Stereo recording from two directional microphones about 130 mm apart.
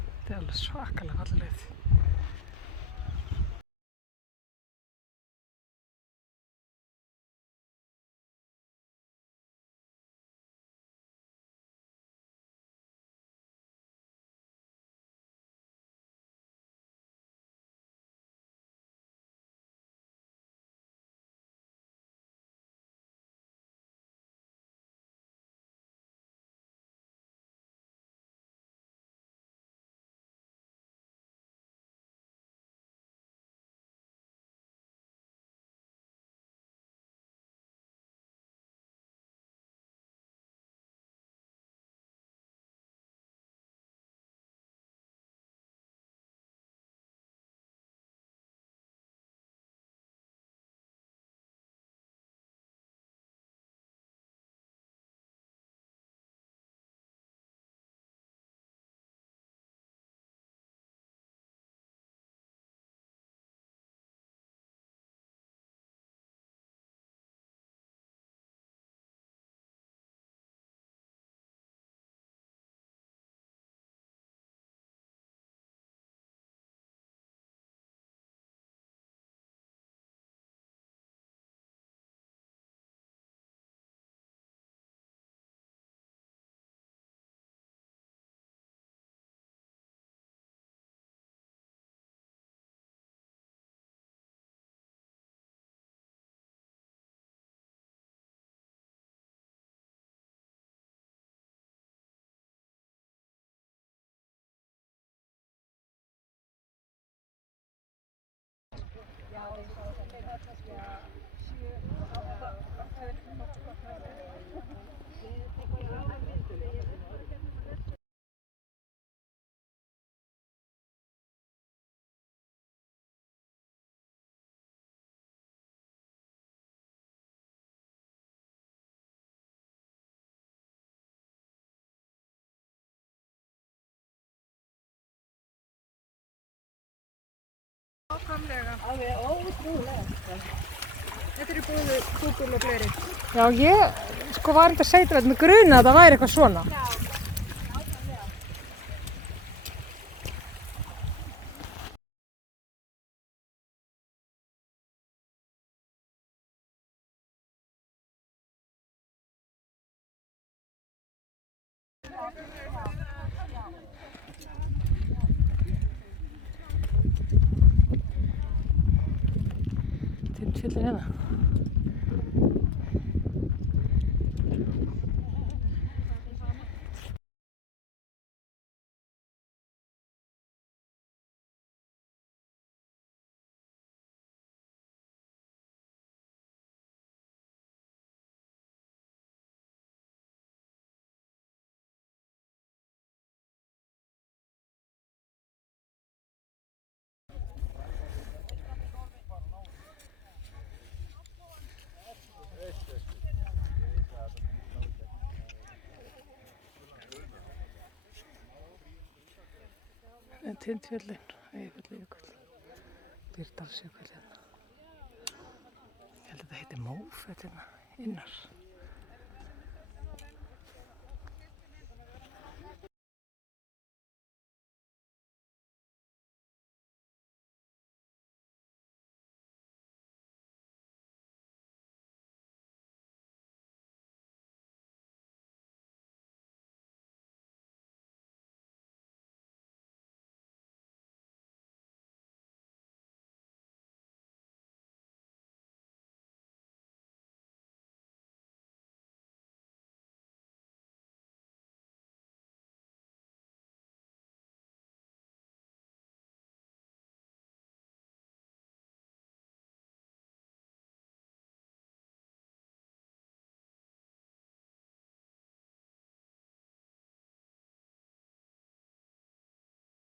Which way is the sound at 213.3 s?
30° right (ahead or behind).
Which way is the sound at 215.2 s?
30° right (ahead or behind).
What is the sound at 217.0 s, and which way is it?
Speech, 20° right (ahead or behind).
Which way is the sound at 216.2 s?
5° right (ahead or behind).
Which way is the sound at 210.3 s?
5° left (ahead or behind).